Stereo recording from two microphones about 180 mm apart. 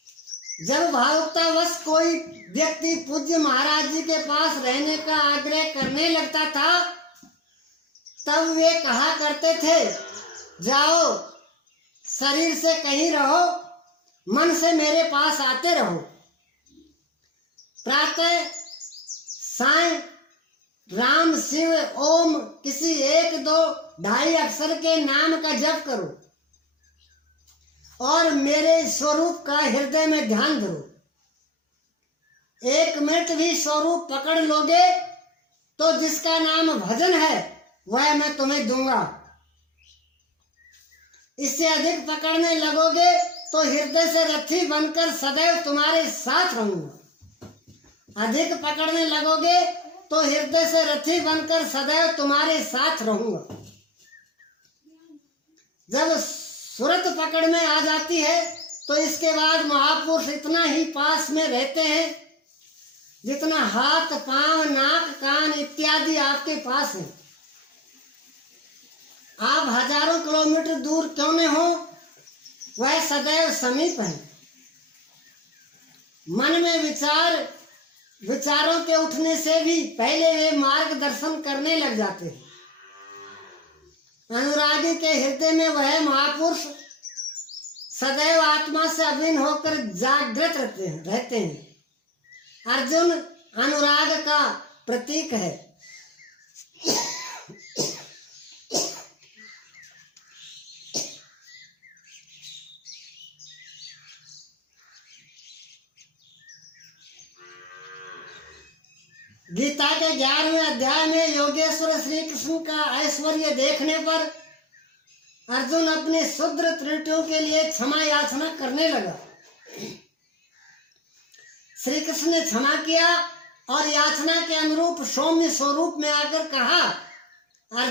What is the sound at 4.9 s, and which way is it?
Speech, 30° left (ahead or behind).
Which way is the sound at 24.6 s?
25° left (ahead or behind).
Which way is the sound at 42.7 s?
25° left (ahead or behind).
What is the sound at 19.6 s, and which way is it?
Speech, 25° left (ahead or behind).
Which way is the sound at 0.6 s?
30° left (ahead or behind).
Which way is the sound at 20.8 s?
25° left (ahead or behind).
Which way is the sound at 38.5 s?
25° left (ahead or behind).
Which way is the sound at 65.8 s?
25° left (ahead or behind).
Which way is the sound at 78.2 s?
30° left (ahead or behind).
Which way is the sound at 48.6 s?
25° left (ahead or behind).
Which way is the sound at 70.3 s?
25° left (ahead or behind).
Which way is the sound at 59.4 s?
25° left (ahead or behind).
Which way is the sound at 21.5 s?
25° left (ahead or behind).